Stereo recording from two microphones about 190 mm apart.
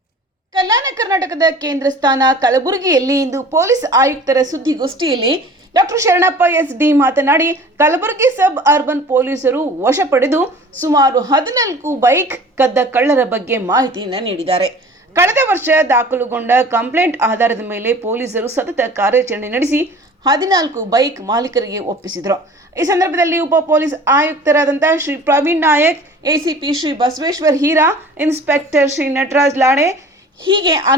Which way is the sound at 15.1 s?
15° right (ahead or behind).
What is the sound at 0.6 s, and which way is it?
A woman's voice, 20° right (ahead or behind).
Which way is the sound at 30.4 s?
25° right (ahead or behind).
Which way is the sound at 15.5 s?
10° right (ahead or behind).